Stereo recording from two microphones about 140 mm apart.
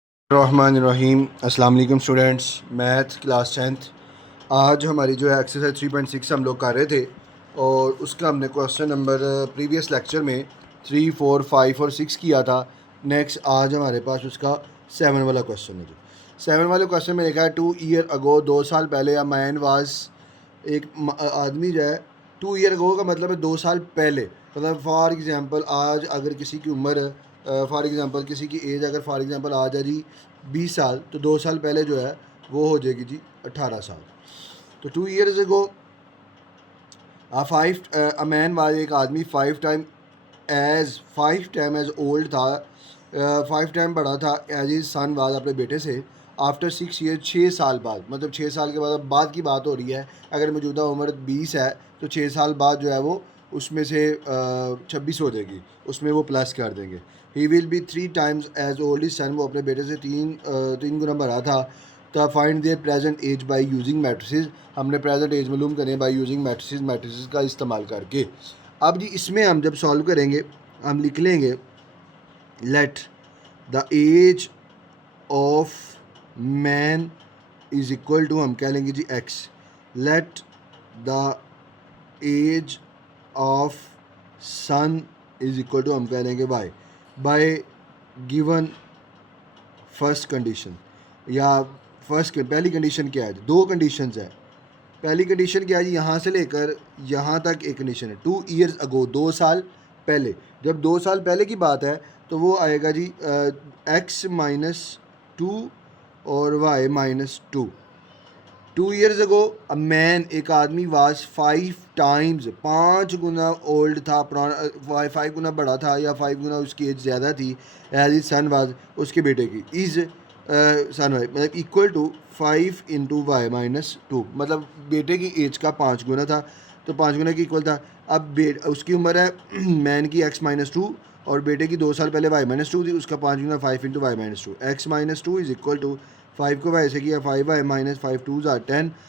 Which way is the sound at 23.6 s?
60° right (ahead or behind).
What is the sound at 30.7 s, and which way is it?
Speech, 55° right (ahead or behind).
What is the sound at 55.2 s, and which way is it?
Speech, 60° right (ahead or behind).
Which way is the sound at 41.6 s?
45° right (ahead or behind).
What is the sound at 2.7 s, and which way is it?
Speech, 20° right (ahead or behind).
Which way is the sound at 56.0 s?
50° right (ahead or behind).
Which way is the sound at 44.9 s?
45° right (ahead or behind).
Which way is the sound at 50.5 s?
55° right (ahead or behind).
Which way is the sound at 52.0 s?
50° right (ahead or behind).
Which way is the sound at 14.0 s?
55° right (ahead or behind).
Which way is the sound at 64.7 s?
40° right (ahead or behind).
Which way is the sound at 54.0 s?
50° right (ahead or behind).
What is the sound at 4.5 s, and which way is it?
Speech, 35° right (ahead or behind).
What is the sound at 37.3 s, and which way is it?
A man's voice, 45° right (ahead or behind).